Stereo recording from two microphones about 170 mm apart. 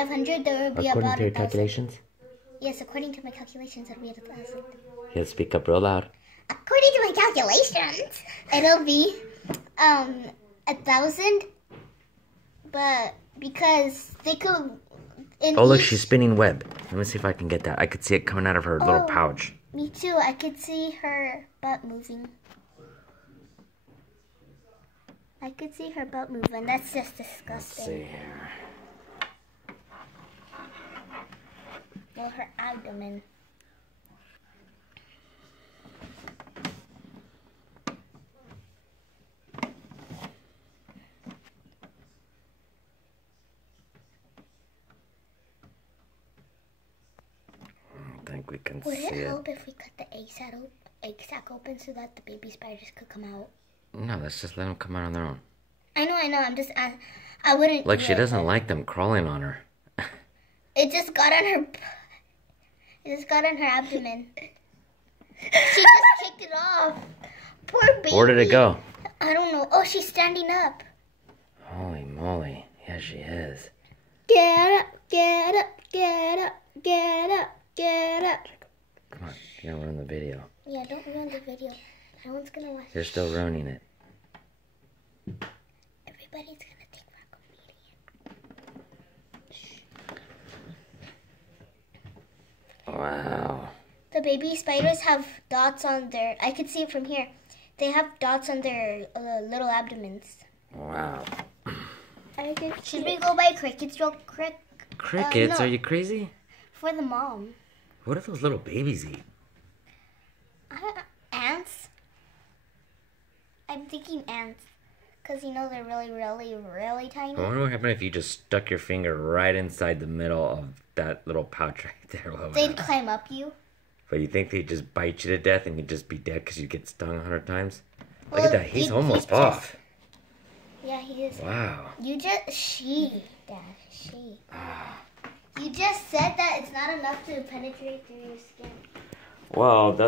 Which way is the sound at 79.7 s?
10° right (ahead or behind).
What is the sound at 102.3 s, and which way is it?
A woman's voice, 65° left (ahead or behind).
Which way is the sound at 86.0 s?
75° left (ahead or behind).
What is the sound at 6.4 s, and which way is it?
A child's voice, 60° left (ahead or behind).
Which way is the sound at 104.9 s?
10° right (ahead or behind).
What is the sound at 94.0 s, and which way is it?
A woman's voice, 60° left (ahead or behind).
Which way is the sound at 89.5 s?
80° left.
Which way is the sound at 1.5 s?
40° left (ahead or behind).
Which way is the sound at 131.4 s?
5° right (ahead or behind).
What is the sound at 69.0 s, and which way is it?
A child's voice, 75° left (ahead or behind).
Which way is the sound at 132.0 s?
60° left (ahead or behind).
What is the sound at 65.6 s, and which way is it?
A child's voice, 80° left.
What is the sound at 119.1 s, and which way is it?
Speech, 20° right (ahead or behind).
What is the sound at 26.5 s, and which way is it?
A woman's voice, 65° left (ahead or behind).